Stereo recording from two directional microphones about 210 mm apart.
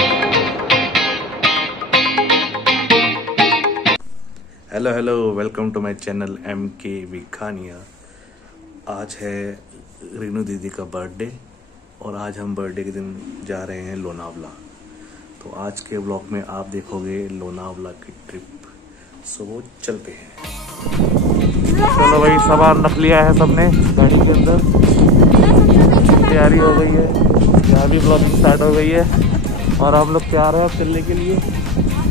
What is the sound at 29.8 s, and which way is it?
Speech, 20° right (ahead or behind).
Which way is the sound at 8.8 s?
Centre (ahead or behind).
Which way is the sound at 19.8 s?
5° right (ahead or behind).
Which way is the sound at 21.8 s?
15° left (ahead or behind).